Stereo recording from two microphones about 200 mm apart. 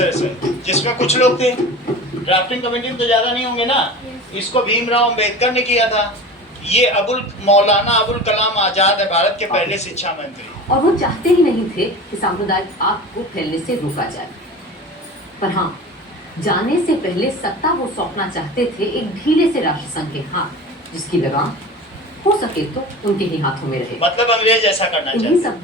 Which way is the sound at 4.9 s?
30° left (ahead or behind).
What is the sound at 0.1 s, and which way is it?
Speech, 35° left (ahead or behind).